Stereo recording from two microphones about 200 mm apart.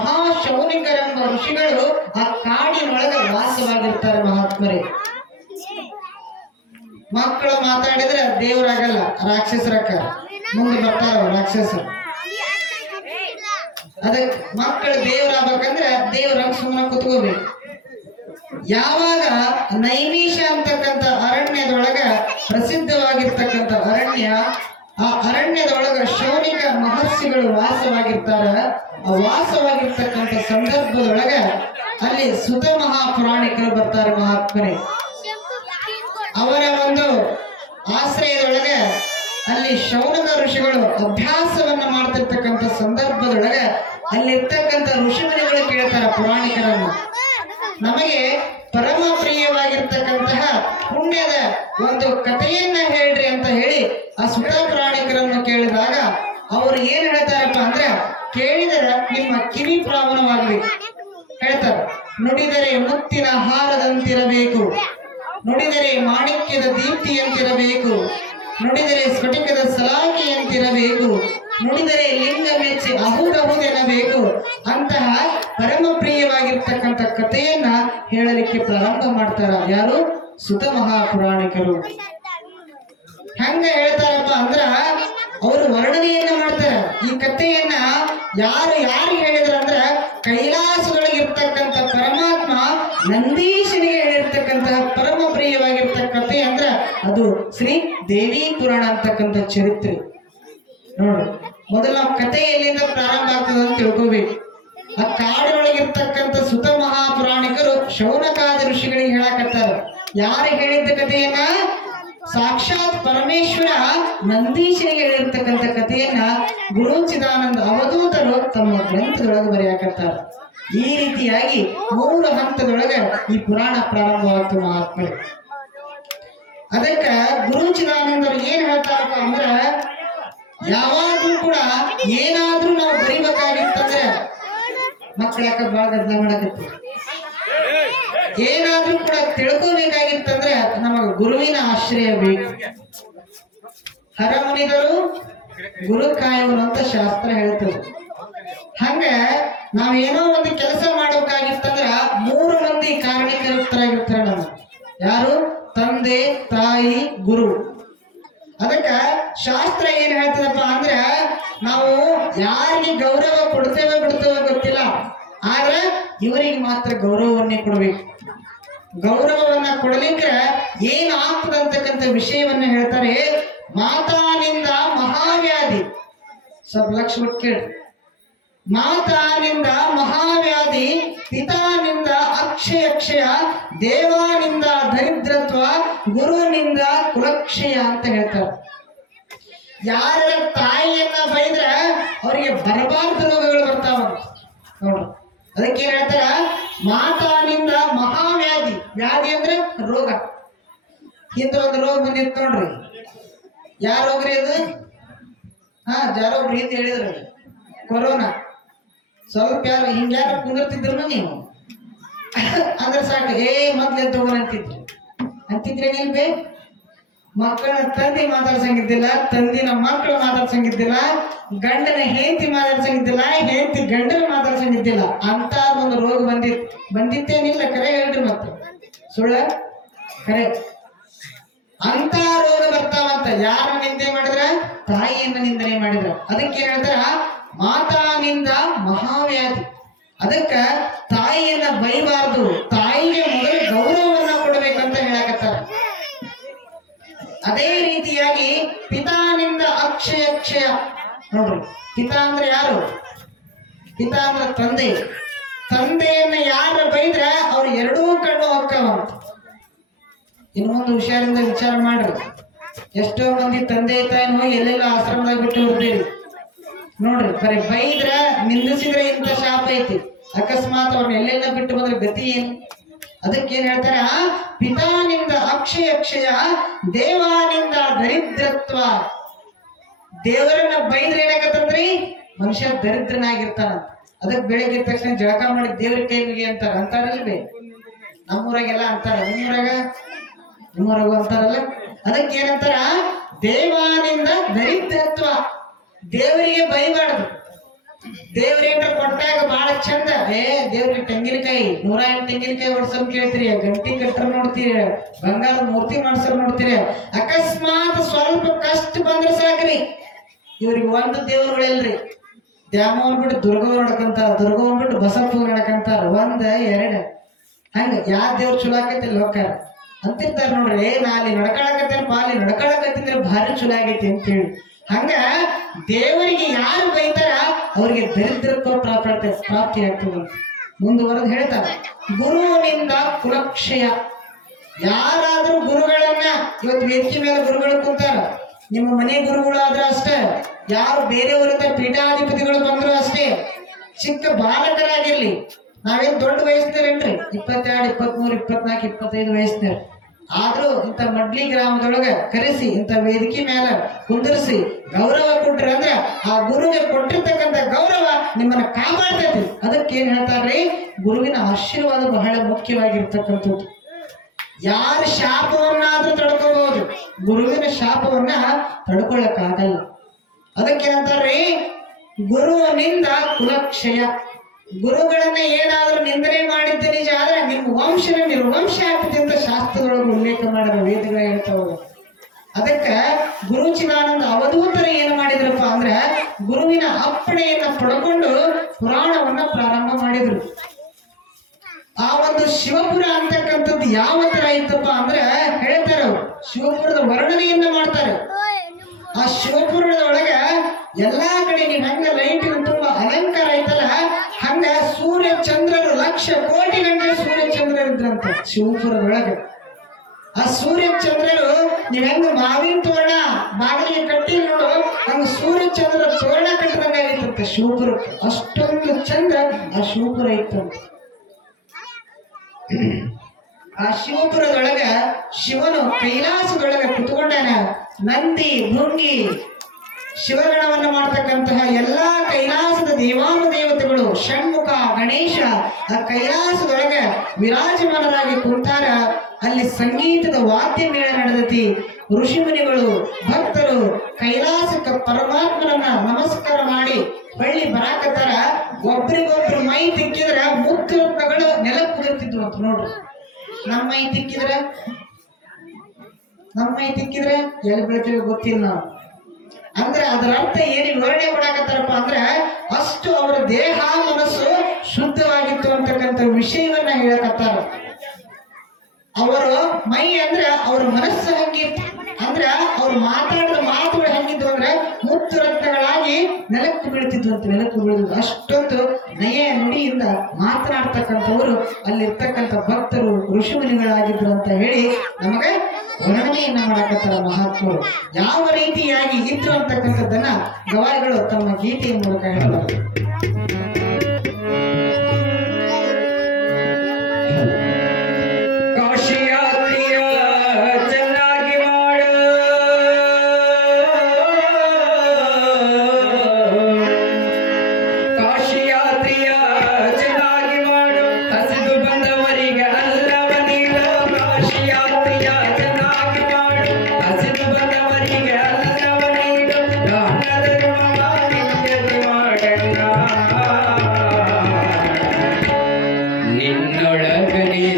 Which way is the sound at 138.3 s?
60° left (ahead or behind).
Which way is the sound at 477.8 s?
60° left (ahead or behind).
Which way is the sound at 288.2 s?
60° left (ahead or behind).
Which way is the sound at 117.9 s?
60° left (ahead or behind).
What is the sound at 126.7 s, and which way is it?
A man's voice, 60° left (ahead or behind).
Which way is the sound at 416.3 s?
60° left (ahead or behind).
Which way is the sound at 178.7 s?
60° left (ahead or behind).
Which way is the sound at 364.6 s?
60° left (ahead or behind).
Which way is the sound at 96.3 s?
60° left (ahead or behind).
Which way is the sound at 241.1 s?
60° left (ahead or behind).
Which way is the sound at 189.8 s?
60° left (ahead or behind).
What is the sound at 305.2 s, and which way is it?
Speech, 60° left (ahead or behind).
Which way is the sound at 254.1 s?
60° left (ahead or behind).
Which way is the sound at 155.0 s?
60° left (ahead or behind).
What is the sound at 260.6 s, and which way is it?
Speech, 60° left (ahead or behind).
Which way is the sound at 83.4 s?
60° left (ahead or behind).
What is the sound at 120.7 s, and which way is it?
A man's voice, 60° left (ahead or behind).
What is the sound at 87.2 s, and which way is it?
Speech, 60° left (ahead or behind).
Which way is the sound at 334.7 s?
60° left (ahead or behind).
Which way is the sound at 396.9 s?
60° left (ahead or behind).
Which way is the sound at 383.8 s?
60° left (ahead or behind).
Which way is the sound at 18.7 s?
60° left (ahead or behind).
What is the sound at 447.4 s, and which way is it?
A woman's voice, 60° left (ahead or behind).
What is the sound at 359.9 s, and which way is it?
Speech, 60° left (ahead or behind).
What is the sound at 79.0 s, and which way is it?
Speech, 60° left (ahead or behind).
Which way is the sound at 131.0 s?
20° left (ahead or behind).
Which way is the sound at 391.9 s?
60° left (ahead or behind).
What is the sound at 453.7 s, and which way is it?
A woman's voice, 60° left (ahead or behind).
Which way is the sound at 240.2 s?
60° left (ahead or behind).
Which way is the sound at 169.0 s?
60° left (ahead or behind).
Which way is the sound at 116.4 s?
35° left (ahead or behind).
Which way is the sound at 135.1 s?
60° left (ahead or behind).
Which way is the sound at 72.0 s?
60° left (ahead or behind).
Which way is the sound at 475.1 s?
60° left (ahead or behind).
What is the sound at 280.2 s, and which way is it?
Female singing, 60° left (ahead or behind).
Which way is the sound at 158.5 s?
60° left (ahead or behind).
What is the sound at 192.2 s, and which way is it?
Speech, 60° left (ahead or behind).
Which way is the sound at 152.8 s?
60° left (ahead or behind).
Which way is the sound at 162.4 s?
60° left (ahead or behind).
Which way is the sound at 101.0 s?
65° left (ahead or behind).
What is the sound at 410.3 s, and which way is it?
A woman's voice, 60° left (ahead or behind).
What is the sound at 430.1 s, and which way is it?
A woman's voice, 60° left (ahead or behind).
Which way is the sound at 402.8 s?
60° left (ahead or behind).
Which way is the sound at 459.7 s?
60° left (ahead or behind).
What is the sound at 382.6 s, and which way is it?
Speech, 60° left (ahead or behind).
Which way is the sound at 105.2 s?
60° left (ahead or behind).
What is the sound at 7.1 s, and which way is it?
A man's voice, 60° left (ahead or behind).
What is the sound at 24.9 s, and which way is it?
A man's voice, 60° left (ahead or behind).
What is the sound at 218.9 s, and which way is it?
A woman's voice, 60° left (ahead or behind).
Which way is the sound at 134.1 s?
20° left (ahead or behind).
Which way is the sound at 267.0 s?
60° left (ahead or behind).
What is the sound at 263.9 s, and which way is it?
Female singing, 60° left (ahead or behind).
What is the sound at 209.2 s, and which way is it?
Speech, 60° left (ahead or behind).